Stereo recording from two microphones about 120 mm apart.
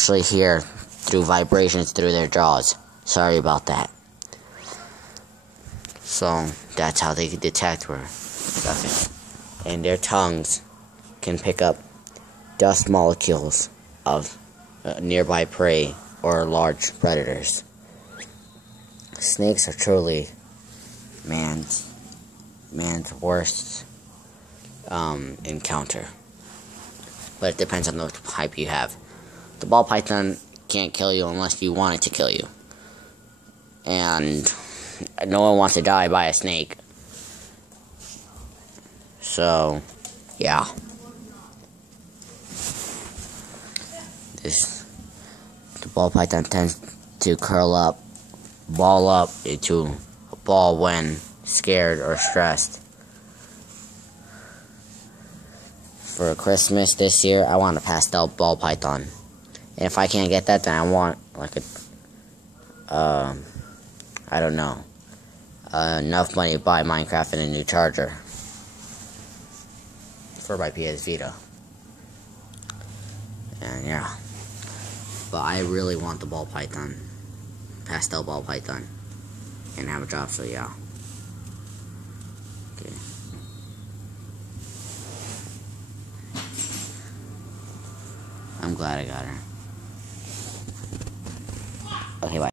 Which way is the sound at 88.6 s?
5° right (ahead or behind).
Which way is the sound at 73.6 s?
30° left (ahead or behind).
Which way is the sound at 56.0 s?
25° left (ahead or behind).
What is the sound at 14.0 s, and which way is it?
Speech, 5° right (ahead or behind).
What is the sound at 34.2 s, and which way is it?
Speech, 15° right (ahead or behind).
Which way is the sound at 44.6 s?
20° right (ahead or behind).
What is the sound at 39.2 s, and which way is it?
Speech, 20° right (ahead or behind).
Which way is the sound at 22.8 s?
25° left (ahead or behind).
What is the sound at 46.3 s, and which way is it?
Speech, 25° right (ahead or behind).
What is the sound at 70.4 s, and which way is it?
Speech, 25° left (ahead or behind).